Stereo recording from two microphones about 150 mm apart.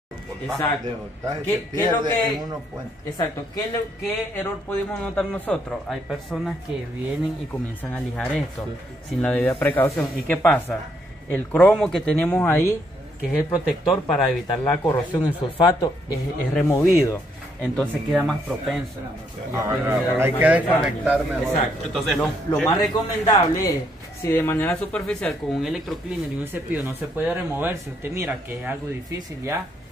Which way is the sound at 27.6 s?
15° right (ahead or behind).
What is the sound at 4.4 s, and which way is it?
Speech, 10° left (ahead or behind).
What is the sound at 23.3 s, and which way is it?
Speech, 25° left (ahead or behind).